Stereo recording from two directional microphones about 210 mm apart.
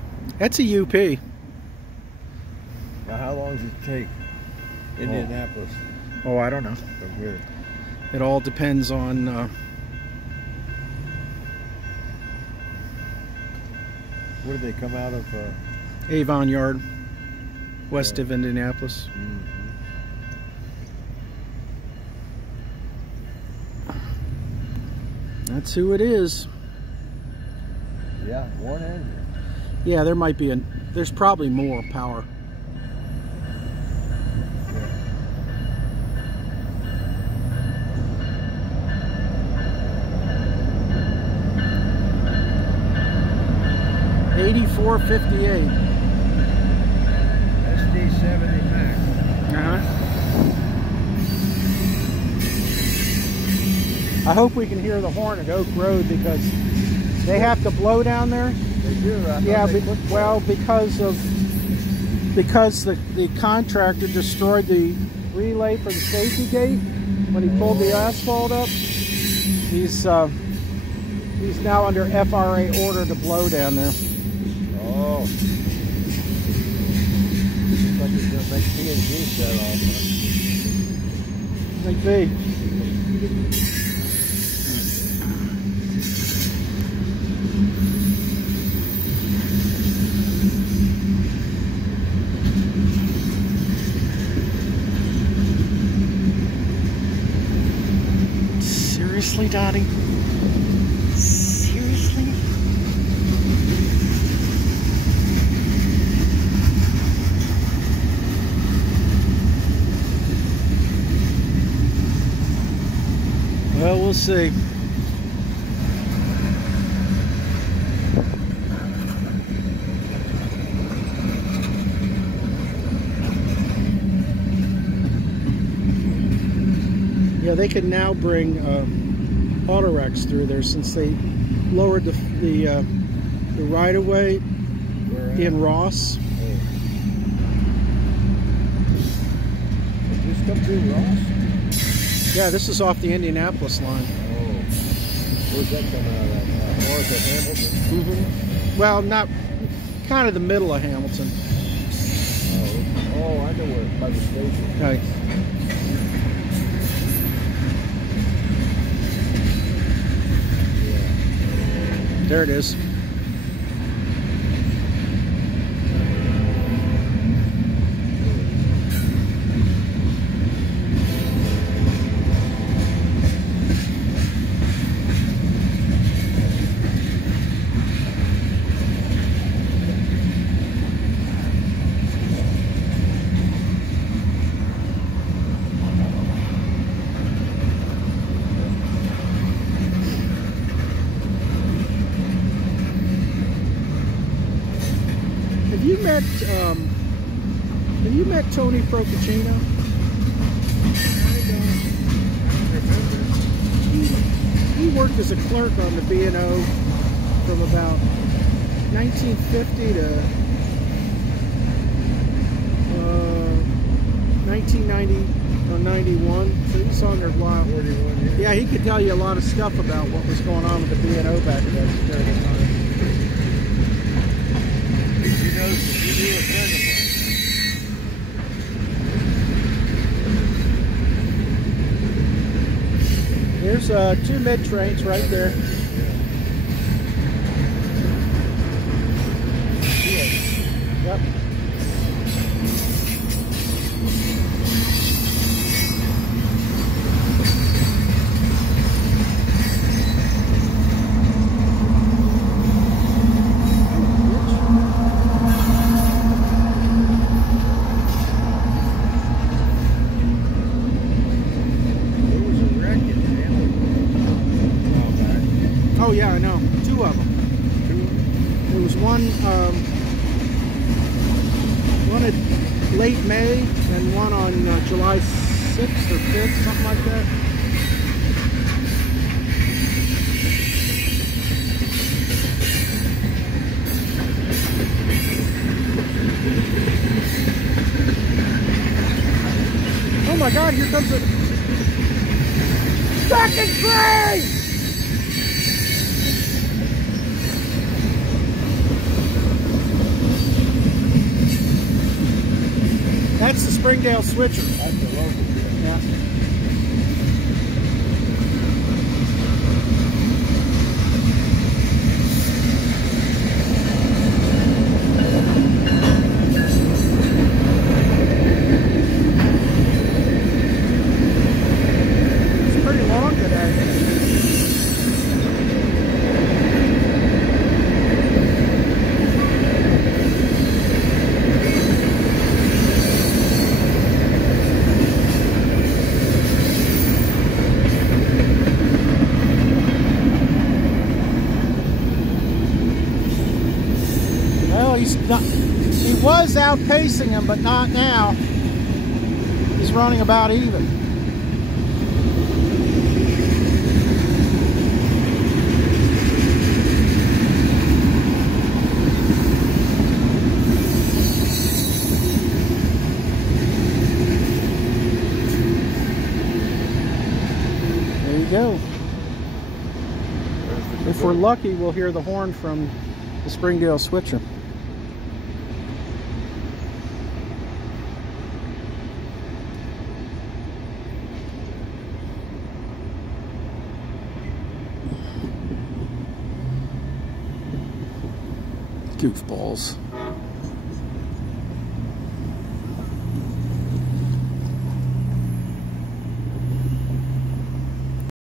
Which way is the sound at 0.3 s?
5° right (ahead or behind).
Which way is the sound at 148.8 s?
20° right (ahead or behind).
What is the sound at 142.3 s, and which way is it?
Speech, 25° right (ahead or behind).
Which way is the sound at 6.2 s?
5° right (ahead or behind).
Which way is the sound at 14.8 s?
35° right (ahead or behind).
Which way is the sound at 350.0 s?
25° left (ahead or behind).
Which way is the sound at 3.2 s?
20° right (ahead or behind).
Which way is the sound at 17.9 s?
5° right (ahead or behind).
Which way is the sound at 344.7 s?
25° left (ahead or behind).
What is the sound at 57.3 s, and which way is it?
Speech, centre (ahead or behind).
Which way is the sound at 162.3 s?
25° right (ahead or behind).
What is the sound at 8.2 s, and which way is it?
Speech, 5° right (ahead or behind).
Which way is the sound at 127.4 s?
40° right (ahead or behind).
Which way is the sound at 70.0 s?
5° left (ahead or behind).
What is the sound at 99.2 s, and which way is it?
Speech, 20° left (ahead or behind).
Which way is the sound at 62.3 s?
15° left (ahead or behind).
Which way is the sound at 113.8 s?
30° left (ahead or behind).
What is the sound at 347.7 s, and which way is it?
Speech, 25° left (ahead or behind).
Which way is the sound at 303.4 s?
35° right (ahead or behind).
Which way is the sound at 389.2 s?
20° left (ahead or behind).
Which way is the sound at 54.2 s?
15° left (ahead or behind).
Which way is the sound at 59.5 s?
Centre (ahead or behind).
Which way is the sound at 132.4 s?
45° right (ahead or behind).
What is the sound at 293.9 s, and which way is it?
Speech, 15° right (ahead or behind).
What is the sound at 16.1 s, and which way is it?
Speech, 5° right (ahead or behind).